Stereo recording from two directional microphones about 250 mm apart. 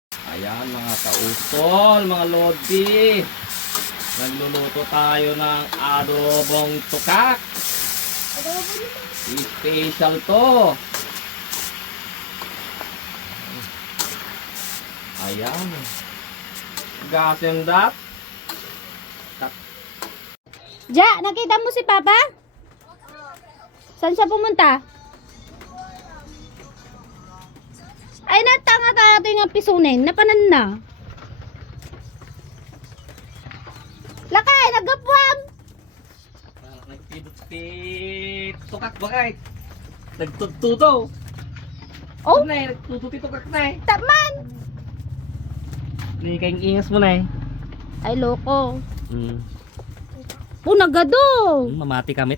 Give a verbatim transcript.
Ayan mga kautol, mga lodi. Nagluluto tayo ng adobong tukak. Special to. Ayan. Gasem dat. Ja, nakita mo si Papa? Saan siya pumunta? Ay, natanga tayo ito yung pisunin. Napanan na. Lakay, nagapwag! Nagtidot-tukak ba kay? Nagtututo. Oh? Na eh, nagtututi-tukak na eh. Taman! Hindi kayong ingas mo na eh. Ay, loko. Hmm. Oh, nagado. Hmm, mamati kami.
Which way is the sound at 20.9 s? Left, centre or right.
Centre.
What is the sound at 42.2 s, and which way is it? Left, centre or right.
A woman's voice, centre.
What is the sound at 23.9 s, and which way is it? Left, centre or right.
A woman's voice, centre.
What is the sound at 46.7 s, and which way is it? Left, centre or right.
Speech, left.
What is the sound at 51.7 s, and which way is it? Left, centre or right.
Speech, left.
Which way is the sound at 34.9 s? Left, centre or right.
Centre.